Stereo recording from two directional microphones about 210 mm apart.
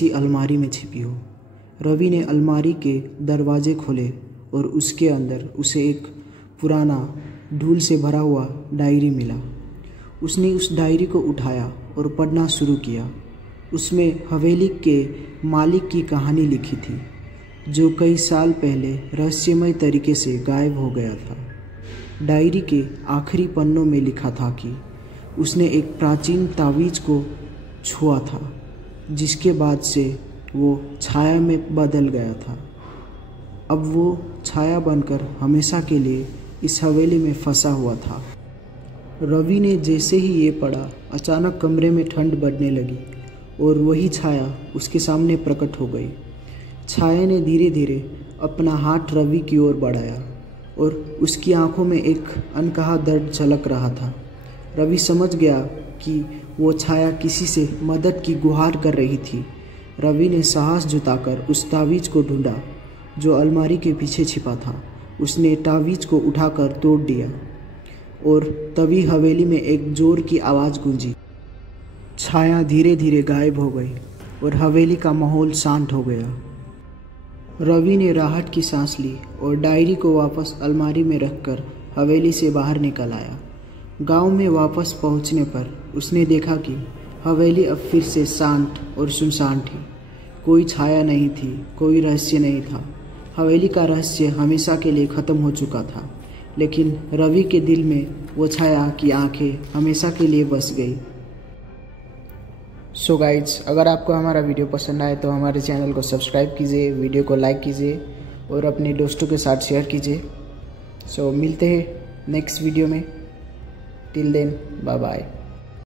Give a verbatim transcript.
किसी अलमारी में छिपी हो। रवि ने अलमारी के दरवाजे खोले और उसके अंदर उसे एक पुराना धूल से भरा हुआ डायरी मिला। उसने उस डायरी को उठाया और पढ़ना शुरू किया। उसमें हवेली के मालिक की कहानी लिखी थी जो कई साल पहले रहस्यमय तरीके से गायब हो गया था। डायरी के आखिरी पन्नों में लिखा था कि उसने एक प्राचीन तावीज़ को छुआ था जिसके बाद से वो छाया में बदल गया था। अब वो छाया बनकर हमेशा के लिए इस हवेली में फंसा हुआ था। रवि ने जैसे ही ये पढ़ा अचानक कमरे में ठंड बढ़ने लगी और वही छाया उसके सामने प्रकट हो गई। छाया ने धीरे धीरे अपना हाथ रवि की ओर बढ़ाया और उसकी आंखों में एक अनकहा दर्द झलक रहा था। रवि समझ गया कि वो छाया किसी से मदद की गुहार कर रही थी। रवि ने साहस जुटाकर उस तावीज़ को ढूंढा जो अलमारी के पीछे छिपा था। उसने तावीज़ को उठाकर तोड़ दिया और तभी हवेली में एक जोर की आवाज़ गूंजी। छाया धीरे धीरे गायब हो गई और हवेली का माहौल शांत हो गया। रवि ने राहत की सांस ली और डायरी को वापस अलमारी में रखकर हवेली से बाहर निकल आया। गांव में वापस पहुंचने पर उसने देखा कि हवेली अब फिर से शांत और सुनसान थी। कोई छाया नहीं थी, कोई रहस्य नहीं था। हवेली का रहस्य हमेशा के लिए ख़त्म हो चुका था, लेकिन रवि के दिल में वो छाया की आंखें हमेशा के लिए बस गई। सो गाइड्स, अगर आपको हमारा वीडियो पसंद आए तो हमारे चैनल को सब्सक्राइब कीजिए, वीडियो को लाइक कीजिए और अपने दोस्तों के साथ शेयर कीजिए। सो मिलते हैं नेक्स्ट वीडियो में। Till then, bye bye.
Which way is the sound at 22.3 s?
30° right (ahead or behind).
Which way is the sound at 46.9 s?
30° right (ahead or behind).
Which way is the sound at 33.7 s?
25° right (ahead or behind).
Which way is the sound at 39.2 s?
25° right (ahead or behind).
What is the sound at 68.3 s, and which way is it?
A man's voice, 30° right (ahead or behind).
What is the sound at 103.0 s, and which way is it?
A man's voice, 20° right (ahead or behind).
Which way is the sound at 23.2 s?
25° right (ahead or behind).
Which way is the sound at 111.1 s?
20° right (ahead or behind).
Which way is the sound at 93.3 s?
25° right (ahead or behind).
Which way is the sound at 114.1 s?
20° right (ahead or behind).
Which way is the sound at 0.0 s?
25° right (ahead or behind).